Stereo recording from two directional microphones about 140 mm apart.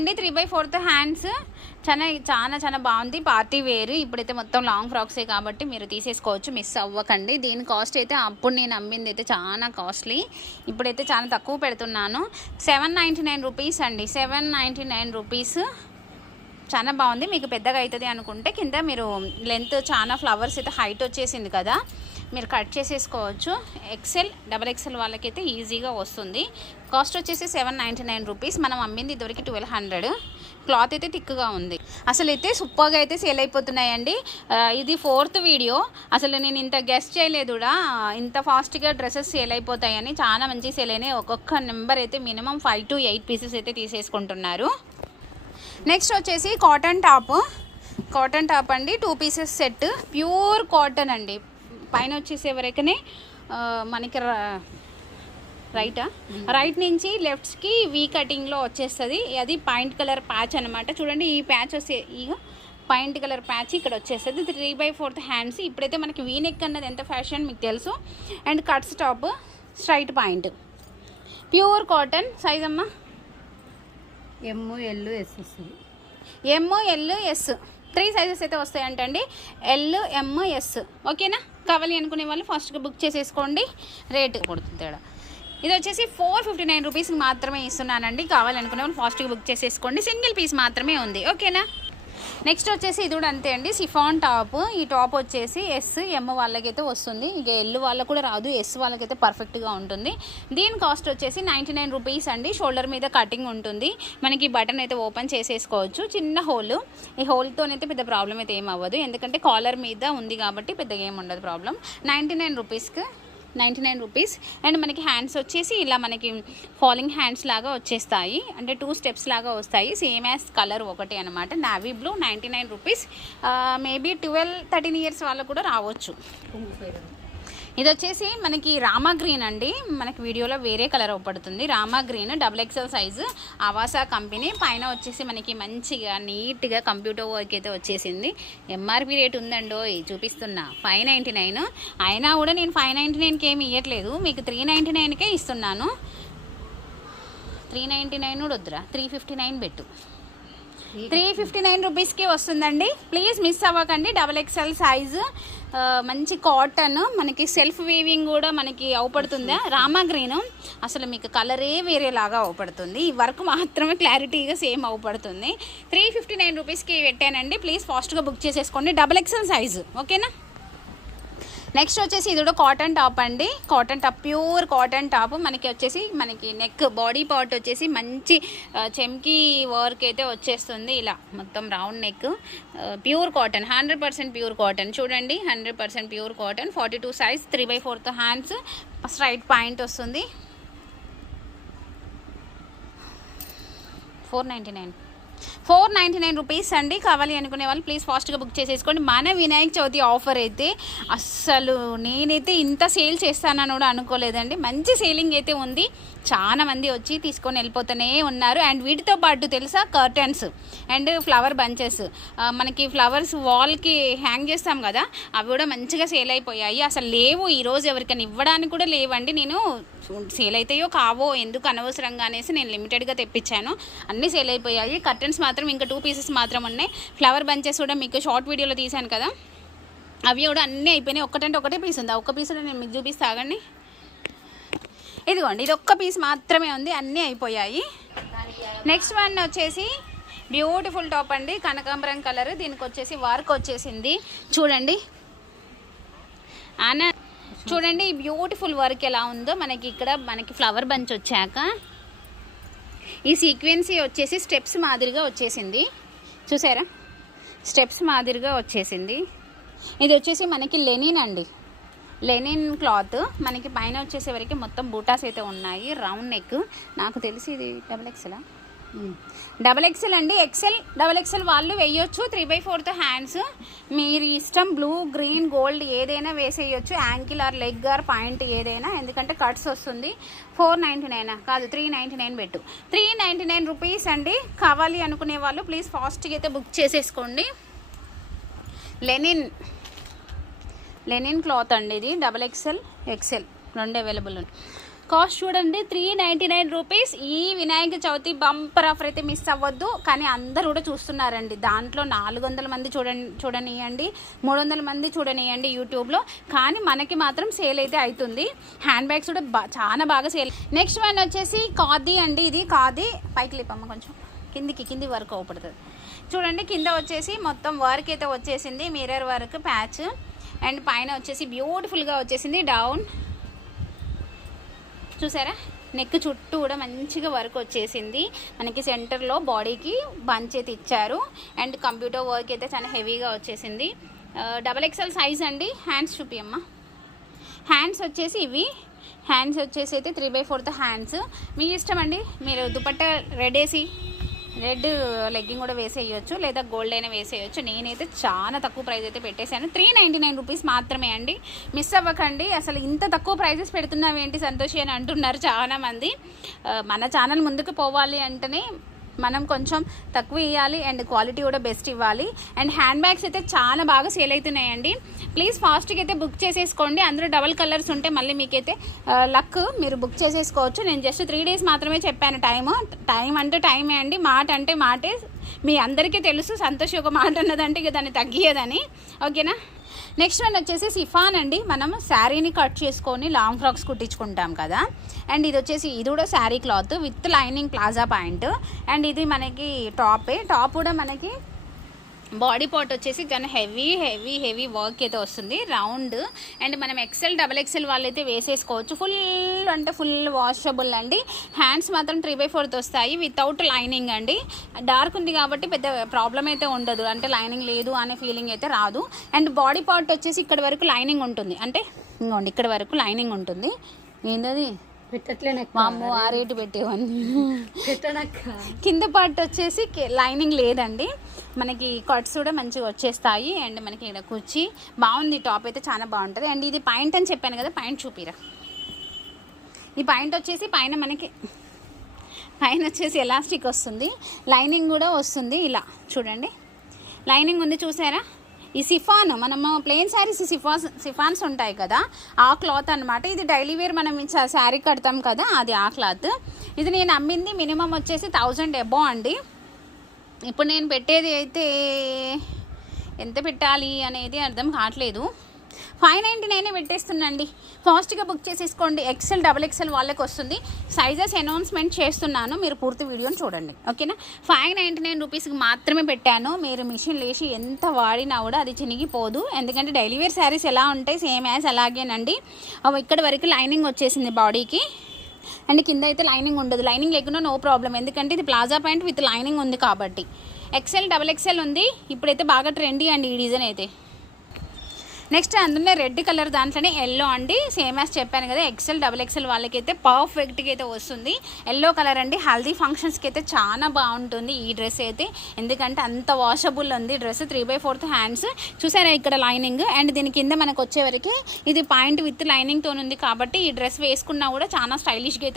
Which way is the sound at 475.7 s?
20° right (ahead or behind).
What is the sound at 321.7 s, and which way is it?
A woman's voice, 10° right (ahead or behind).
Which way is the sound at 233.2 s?
Centre (ahead or behind).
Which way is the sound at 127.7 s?
10° right (ahead or behind).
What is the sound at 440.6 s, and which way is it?
A woman's voice, 5° right (ahead or behind).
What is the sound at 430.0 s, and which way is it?
A woman's voice, 15° right (ahead or behind).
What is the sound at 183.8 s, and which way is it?
A woman's voice, 5° right (ahead or behind).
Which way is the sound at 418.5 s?
20° right (ahead or behind).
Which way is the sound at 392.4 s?
5° left (ahead or behind).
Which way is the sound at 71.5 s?
25° right (ahead or behind).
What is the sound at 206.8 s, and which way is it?
A woman's voice, 10° right (ahead or behind).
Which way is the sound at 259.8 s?
30° right (ahead or behind).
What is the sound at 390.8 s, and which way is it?
Speech, 20° right (ahead or behind).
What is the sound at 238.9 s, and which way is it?
A woman's voice, 15° right (ahead or behind).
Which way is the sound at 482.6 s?
10° right (ahead or behind).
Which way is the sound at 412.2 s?
25° right (ahead or behind).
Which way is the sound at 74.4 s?
5° right (ahead or behind).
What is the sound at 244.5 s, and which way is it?
A woman's voice, 30° right (ahead or behind).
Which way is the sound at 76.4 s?
10° right (ahead or behind).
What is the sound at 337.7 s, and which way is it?
A woman's voice, 10° right (ahead or behind).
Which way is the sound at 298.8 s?
10° right (ahead or behind).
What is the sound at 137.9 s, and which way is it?
A woman's voice, 15° right (ahead or behind).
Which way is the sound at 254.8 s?
25° right (ahead or behind).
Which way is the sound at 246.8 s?
Centre (ahead or behind).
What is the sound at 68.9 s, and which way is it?
A woman's voice, 10° right (ahead or behind).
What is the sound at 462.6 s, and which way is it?
A woman's voice, 15° right (ahead or behind).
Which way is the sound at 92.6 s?
10° left (ahead or behind).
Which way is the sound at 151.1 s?
10° right (ahead or behind).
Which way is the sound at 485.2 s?
5° right (ahead or behind).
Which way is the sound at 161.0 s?
5° right (ahead or behind).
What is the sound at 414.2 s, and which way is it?
A woman's voice, 20° right (ahead or behind).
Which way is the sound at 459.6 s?
10° right (ahead or behind).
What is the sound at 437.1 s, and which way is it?
A woman's voice, 15° right (ahead or behind).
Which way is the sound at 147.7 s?
10° right (ahead or behind).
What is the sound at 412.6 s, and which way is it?
A woman's voice, 10° right (ahead or behind).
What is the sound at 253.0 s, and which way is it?
A woman's voice, 10° right (ahead or behind).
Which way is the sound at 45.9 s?
Centre (ahead or behind).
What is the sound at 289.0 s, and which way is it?
Speech, centre (ahead or behind).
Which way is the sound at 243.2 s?
Centre (ahead or behind).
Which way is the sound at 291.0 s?
15° right (ahead or behind).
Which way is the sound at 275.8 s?
15° right (ahead or behind).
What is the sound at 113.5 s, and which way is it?
A woman's voice, 30° right (ahead or behind).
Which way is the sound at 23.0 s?
10° right (ahead or behind).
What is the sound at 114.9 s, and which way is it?
A woman's voice, 5° right (ahead or behind).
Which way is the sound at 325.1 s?
10° right (ahead or behind).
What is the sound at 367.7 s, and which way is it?
A woman's voice, 10° right (ahead or behind).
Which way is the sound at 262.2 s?
15° right (ahead or behind).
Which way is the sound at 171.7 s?
10° right (ahead or behind).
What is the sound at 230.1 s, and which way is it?
A woman's voice, 5° right (ahead or behind).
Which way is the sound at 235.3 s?
10° right (ahead or behind).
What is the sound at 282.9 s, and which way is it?
A woman's voice, 5° right (ahead or behind).